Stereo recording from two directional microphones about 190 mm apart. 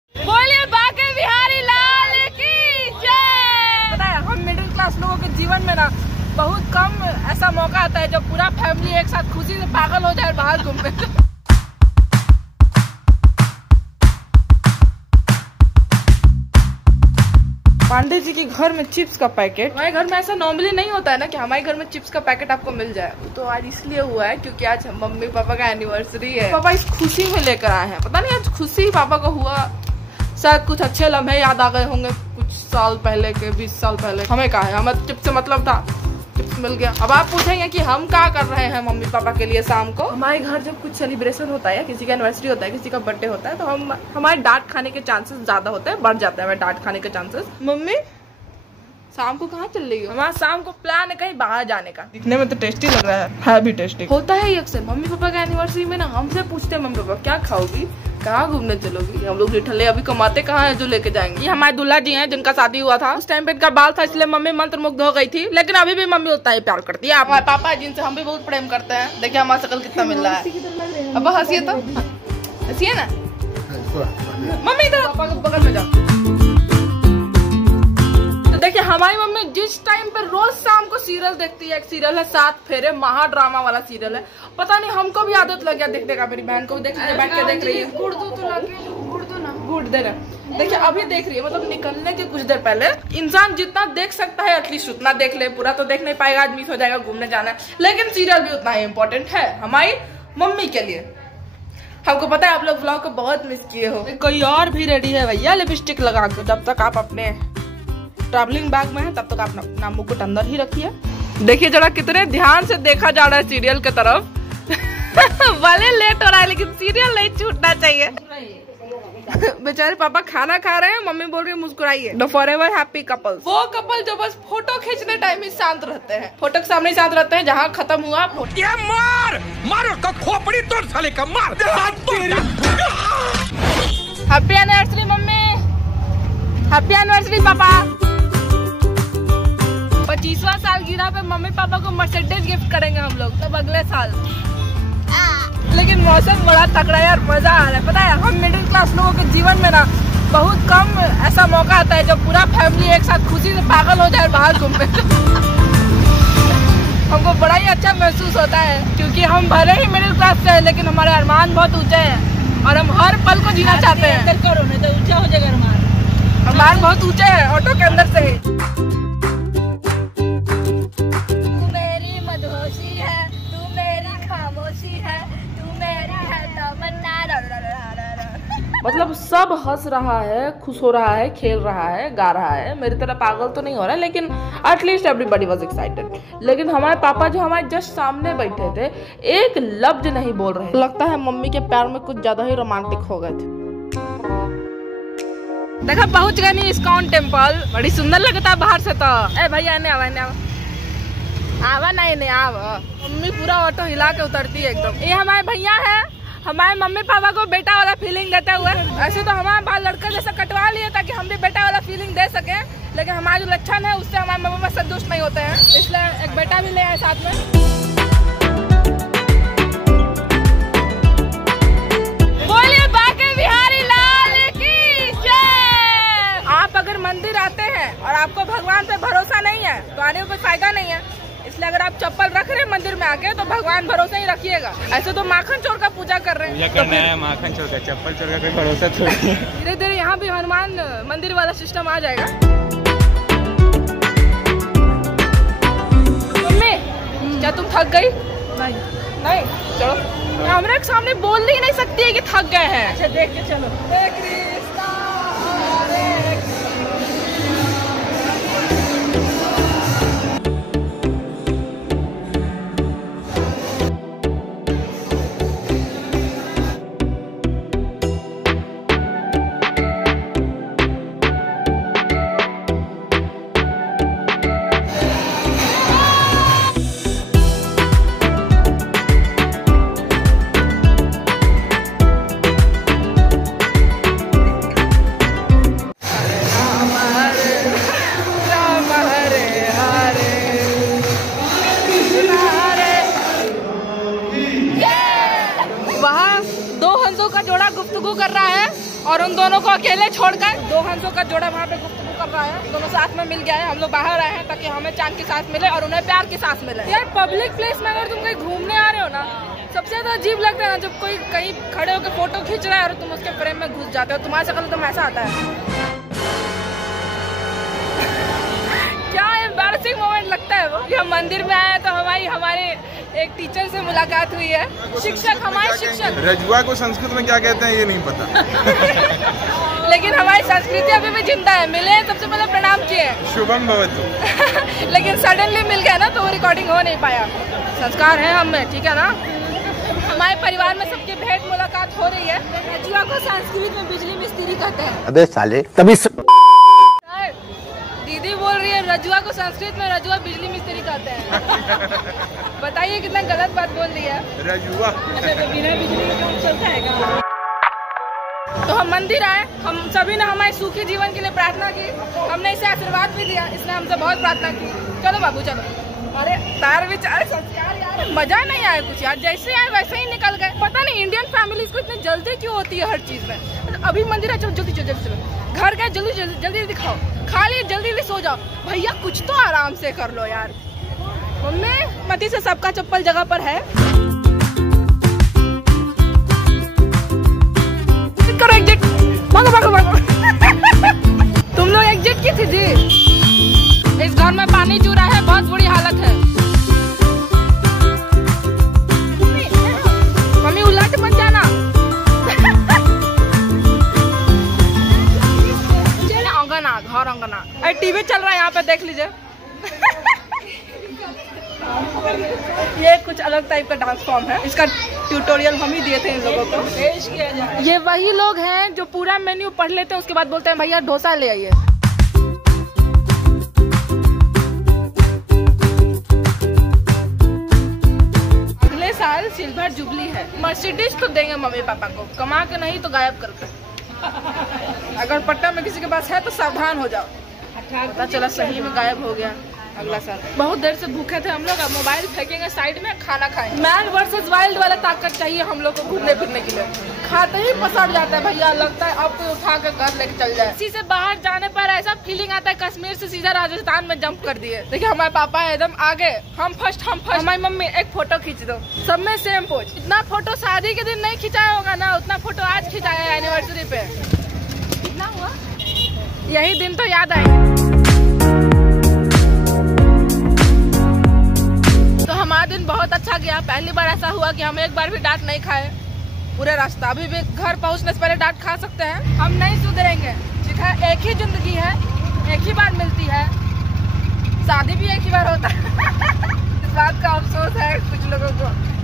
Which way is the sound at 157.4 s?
5° right (ahead or behind).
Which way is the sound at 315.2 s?
Centre (ahead or behind).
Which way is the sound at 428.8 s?
Centre (ahead or behind).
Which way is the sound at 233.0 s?
5° right (ahead or behind).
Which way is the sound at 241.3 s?
5° right (ahead or behind).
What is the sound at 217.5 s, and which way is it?
Music, centre (ahead or behind).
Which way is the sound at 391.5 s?
10° right (ahead or behind).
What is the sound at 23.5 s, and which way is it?
Speech, 10° right (ahead or behind).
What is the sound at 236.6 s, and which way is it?
Speech, 35° right (ahead or behind).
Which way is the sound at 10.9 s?
Centre (ahead or behind).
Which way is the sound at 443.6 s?
10° right (ahead or behind).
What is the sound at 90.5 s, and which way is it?
A woman's voice, 35° right (ahead or behind).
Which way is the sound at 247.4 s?
Centre (ahead or behind).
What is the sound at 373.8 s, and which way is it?
A woman's voice, 5° right (ahead or behind).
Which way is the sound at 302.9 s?
10° right (ahead or behind).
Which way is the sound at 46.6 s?
10° right (ahead or behind).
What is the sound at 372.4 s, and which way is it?
Vehicle, 5° right (ahead or behind).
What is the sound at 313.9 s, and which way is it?
Speech, 5° right (ahead or behind).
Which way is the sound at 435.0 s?
5° right (ahead or behind).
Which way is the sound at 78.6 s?
10° right (ahead or behind).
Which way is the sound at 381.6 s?
15° right (ahead or behind).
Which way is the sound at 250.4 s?
10° right (ahead or behind).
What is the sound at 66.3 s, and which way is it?
Speech, 20° right (ahead or behind).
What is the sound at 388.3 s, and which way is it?
Music, 10° right (ahead or behind).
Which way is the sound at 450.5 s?
Centre (ahead or behind).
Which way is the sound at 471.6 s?
Centre (ahead or behind).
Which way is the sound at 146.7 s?
10° right (ahead or behind).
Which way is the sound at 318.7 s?
10° right (ahead or behind).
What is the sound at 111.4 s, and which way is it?
A woman's voice, 10° left (ahead or behind).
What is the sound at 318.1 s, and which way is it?
Quack, centre (ahead or behind).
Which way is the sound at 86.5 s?
25° right (ahead or behind).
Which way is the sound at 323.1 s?
Centre (ahead or behind).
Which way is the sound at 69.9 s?
Centre (ahead or behind).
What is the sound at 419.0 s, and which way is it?
Speech, 10° right (ahead or behind).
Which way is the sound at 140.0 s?
5° right (ahead or behind).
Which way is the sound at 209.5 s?
10° right (ahead or behind).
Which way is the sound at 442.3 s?
5° right (ahead or behind).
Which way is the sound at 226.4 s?
10° right (ahead or behind).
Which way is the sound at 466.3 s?
10° right (ahead or behind).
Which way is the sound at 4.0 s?
10° right (ahead or behind).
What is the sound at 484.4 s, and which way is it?
Speech, 5° right (ahead or behind).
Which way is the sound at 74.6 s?
5° left (ahead or behind).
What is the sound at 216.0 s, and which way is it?
Speech, 30° right (ahead or behind).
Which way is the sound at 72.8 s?
Centre (ahead or behind).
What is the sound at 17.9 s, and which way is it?
A woman's voice, 15° right (ahead or behind).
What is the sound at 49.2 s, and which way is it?
A woman's voice, centre (ahead or behind).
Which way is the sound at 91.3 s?
15° right (ahead or behind).